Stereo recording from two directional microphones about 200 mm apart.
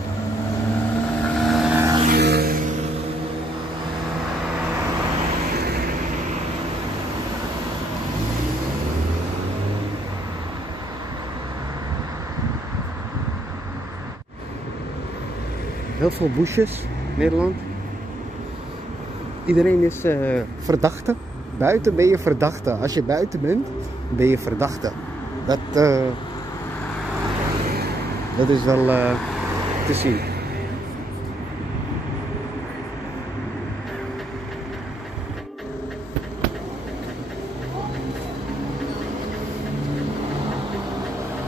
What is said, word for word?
Heel veel bushes, Nederland. Iedereen is uh, verdachte. Buiten ben je verdachte. Als je buiten bent, ben je verdachte. Dat, uh, dat is wel uh, te zien.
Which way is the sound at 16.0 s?
10° right (ahead or behind).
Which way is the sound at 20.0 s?
10° left (ahead or behind).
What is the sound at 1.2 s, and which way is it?
Vehicle, centre (ahead or behind).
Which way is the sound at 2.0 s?
55° right (ahead or behind).